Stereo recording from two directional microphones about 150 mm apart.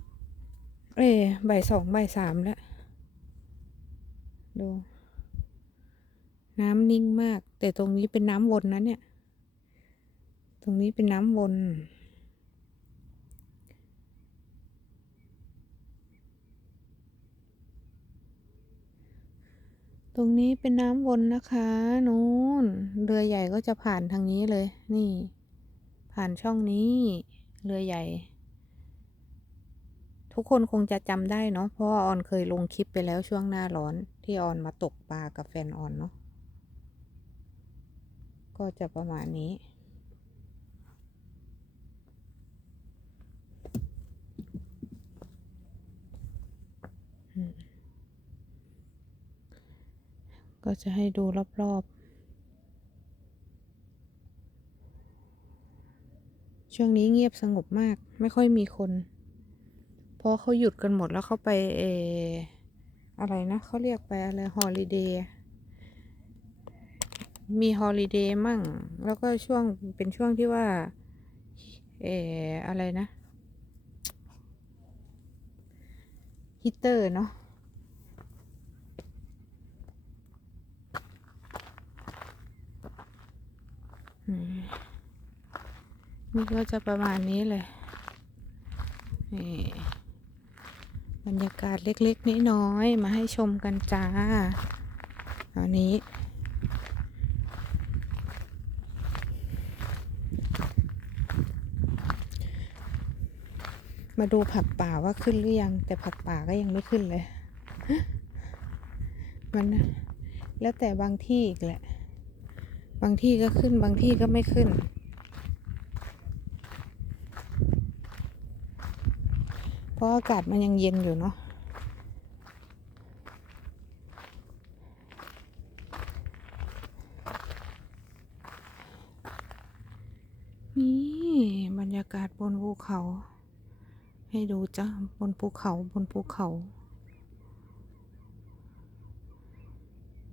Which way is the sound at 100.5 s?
10° left (ahead or behind).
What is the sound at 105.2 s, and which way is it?
Speech, 45° left (ahead or behind).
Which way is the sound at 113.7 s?
20° left (ahead or behind).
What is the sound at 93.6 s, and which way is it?
Speech, 10° left (ahead or behind).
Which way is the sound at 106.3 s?
55° left (ahead or behind).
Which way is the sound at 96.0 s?
10° left (ahead or behind).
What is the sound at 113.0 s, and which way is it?
A woman's voice, 45° left (ahead or behind).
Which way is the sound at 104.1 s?
55° left (ahead or behind).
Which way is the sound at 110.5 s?
50° left (ahead or behind).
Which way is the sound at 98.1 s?
10° left (ahead or behind).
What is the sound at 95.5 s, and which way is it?
Speech, 45° left (ahead or behind).